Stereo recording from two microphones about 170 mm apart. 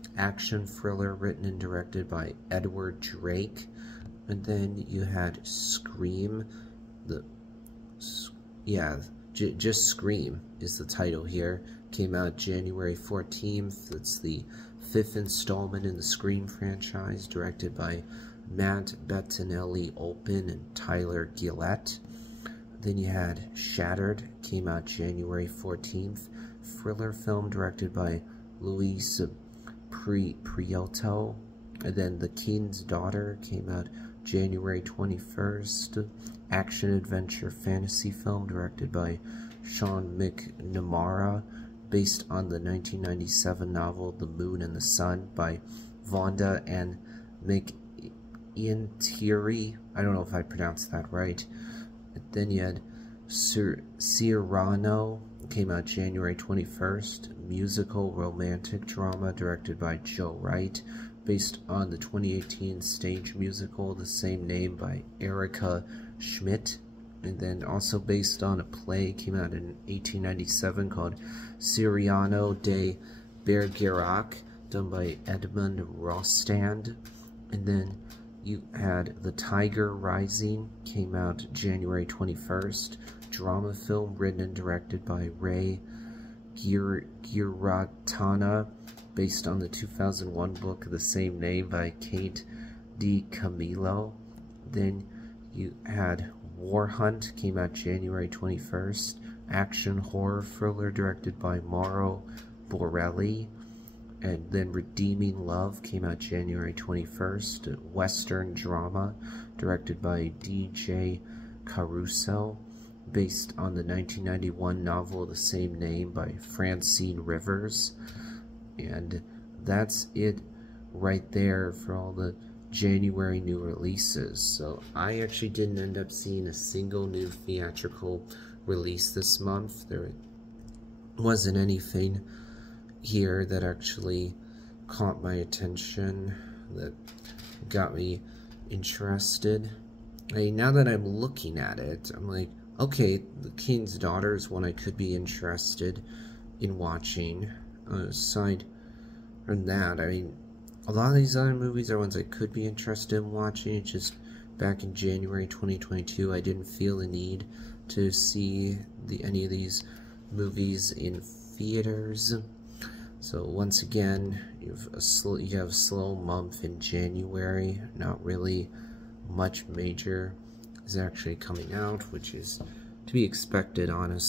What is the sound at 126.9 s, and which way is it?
Speech, 40° right (ahead or behind).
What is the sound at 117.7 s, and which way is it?
Speech, 30° right (ahead or behind).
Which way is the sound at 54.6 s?
25° right (ahead or behind).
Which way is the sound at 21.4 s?
20° right (ahead or behind).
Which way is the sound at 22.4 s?
30° right (ahead or behind).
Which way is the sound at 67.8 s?
25° right (ahead or behind).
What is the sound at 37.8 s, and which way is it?
Speech, 25° right (ahead or behind).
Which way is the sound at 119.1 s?
25° right (ahead or behind).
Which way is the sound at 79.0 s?
30° right (ahead or behind).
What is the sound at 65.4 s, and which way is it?
Speech, 25° right (ahead or behind).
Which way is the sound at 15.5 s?
25° right (ahead or behind).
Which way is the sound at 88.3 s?
20° right (ahead or behind).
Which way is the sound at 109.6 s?
15° right (ahead or behind).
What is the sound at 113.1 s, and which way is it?
Speech, 20° right (ahead or behind).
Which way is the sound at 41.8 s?
25° right (ahead or behind).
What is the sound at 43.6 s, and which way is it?
Speech, 15° right (ahead or behind).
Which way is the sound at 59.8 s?
20° right (ahead or behind).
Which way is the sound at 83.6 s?
30° right (ahead or behind).